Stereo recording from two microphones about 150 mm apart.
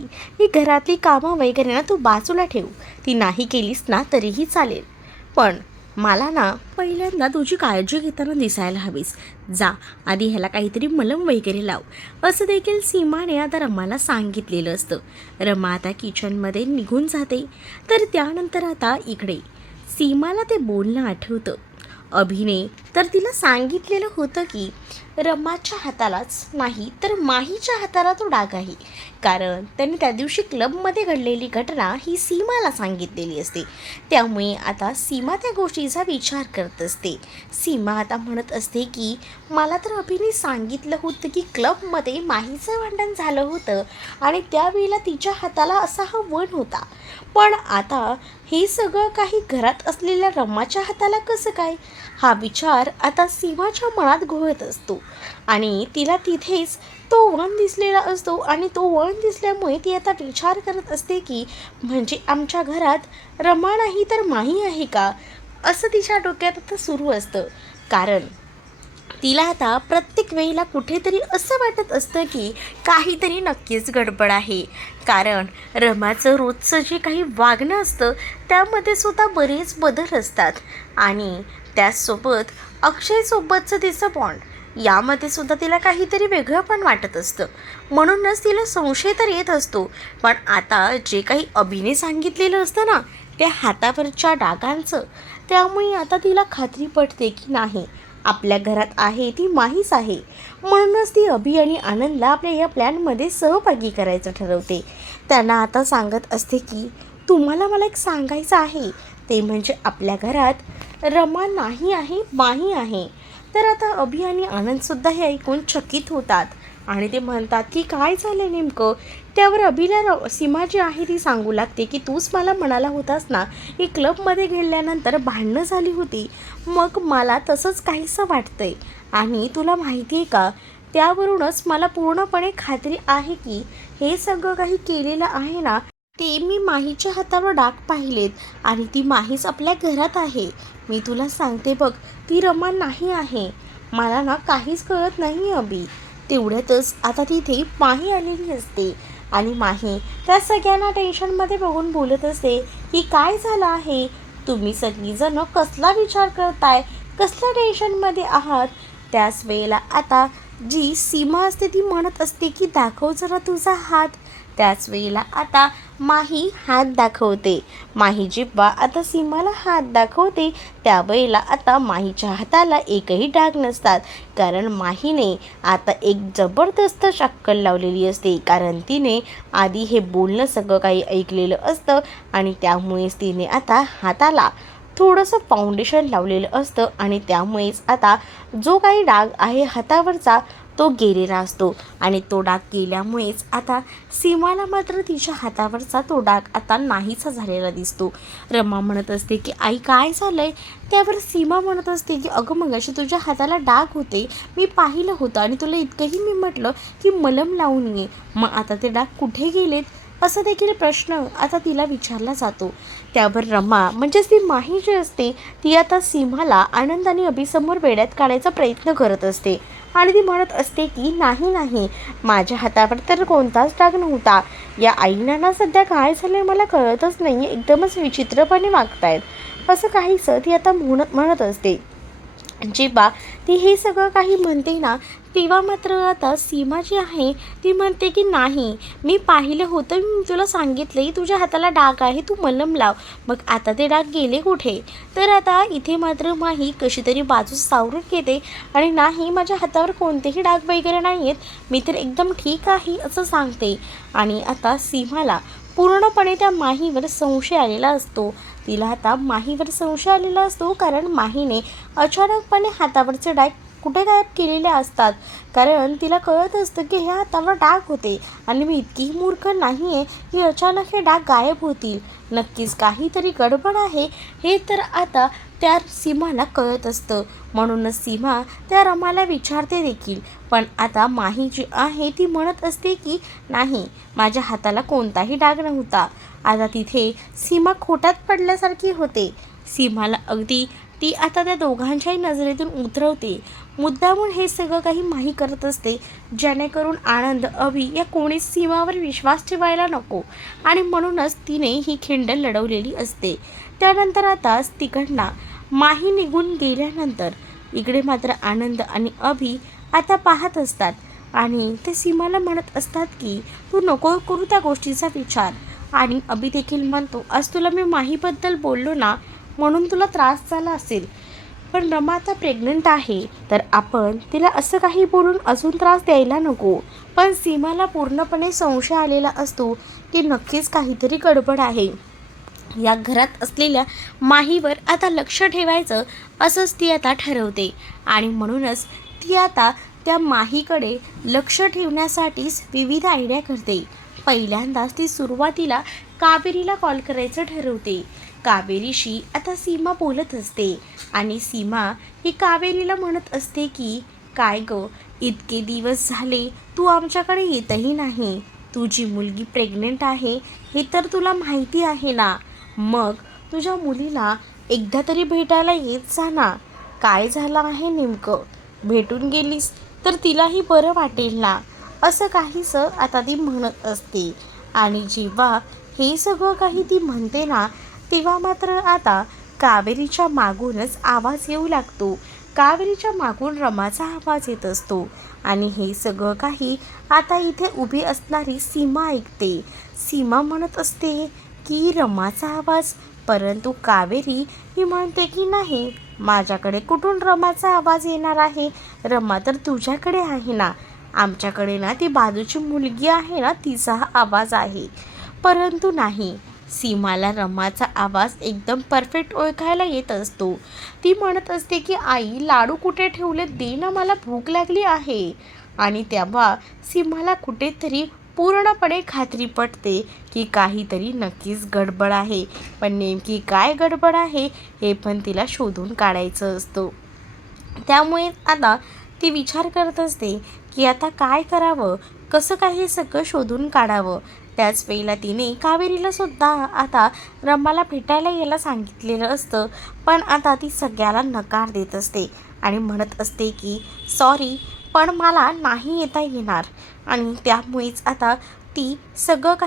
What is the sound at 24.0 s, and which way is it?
A woman's voice, centre (ahead or behind).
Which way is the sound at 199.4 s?
Centre (ahead or behind).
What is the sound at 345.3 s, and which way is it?
A woman's voice, 10° right (ahead or behind).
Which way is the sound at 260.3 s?
15° right (ahead or behind).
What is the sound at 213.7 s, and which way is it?
A woman's voice, centre (ahead or behind).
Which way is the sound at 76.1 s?
10° right (ahead or behind).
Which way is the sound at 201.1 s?
10° right (ahead or behind).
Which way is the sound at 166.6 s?
10° right (ahead or behind).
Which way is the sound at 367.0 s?
30° right (ahead or behind).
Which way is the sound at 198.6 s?
5° left (ahead or behind).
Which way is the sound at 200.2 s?
30° right (ahead or behind).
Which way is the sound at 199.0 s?
15° right (ahead or behind).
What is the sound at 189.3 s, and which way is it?
A woman's voice, 5° right (ahead or behind).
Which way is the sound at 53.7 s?
5° right (ahead or behind).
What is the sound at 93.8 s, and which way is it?
A woman's voice, centre (ahead or behind).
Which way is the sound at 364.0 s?
25° right (ahead or behind).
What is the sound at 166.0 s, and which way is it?
A child's voice, 20° right (ahead or behind).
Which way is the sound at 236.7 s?
10° right (ahead or behind).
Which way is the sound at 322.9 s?
Centre (ahead or behind).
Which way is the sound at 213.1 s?
30° right (ahead or behind).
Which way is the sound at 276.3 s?
20° right (ahead or behind).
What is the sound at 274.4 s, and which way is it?
A woman's voice, centre (ahead or behind).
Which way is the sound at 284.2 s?
15° right (ahead or behind).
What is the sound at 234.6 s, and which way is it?
A woman's voice, 20° right (ahead or behind).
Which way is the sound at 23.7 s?
10° right (ahead or behind).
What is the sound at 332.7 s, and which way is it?
A woman's voice, 20° left (ahead or behind).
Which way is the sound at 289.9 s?
10° right (ahead or behind).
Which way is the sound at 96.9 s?
30° right (ahead or behind).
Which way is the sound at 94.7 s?
10° right (ahead or behind).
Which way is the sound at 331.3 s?
15° right (ahead or behind).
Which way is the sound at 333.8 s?
20° left (ahead or behind).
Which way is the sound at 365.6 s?
15° right (ahead or behind).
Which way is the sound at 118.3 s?
15° right (ahead or behind).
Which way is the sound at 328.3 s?
20° right (ahead or behind).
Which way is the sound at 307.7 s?
15° right (ahead or behind).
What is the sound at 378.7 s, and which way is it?
A woman's voice, 20° right (ahead or behind).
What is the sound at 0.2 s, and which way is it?
A woman's voice, 5° right (ahead or behind).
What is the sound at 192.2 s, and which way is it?
A woman's voice, 10° right (ahead or behind).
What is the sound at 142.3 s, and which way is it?
A woman's voice, 20° right (ahead or behind).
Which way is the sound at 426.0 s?
10° right (ahead or behind).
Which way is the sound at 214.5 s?
15° right (ahead or behind).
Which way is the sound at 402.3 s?
10° right (ahead or behind).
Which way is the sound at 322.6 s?
20° right (ahead or behind).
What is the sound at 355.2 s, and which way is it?
A woman's voice, 15° right (ahead or behind).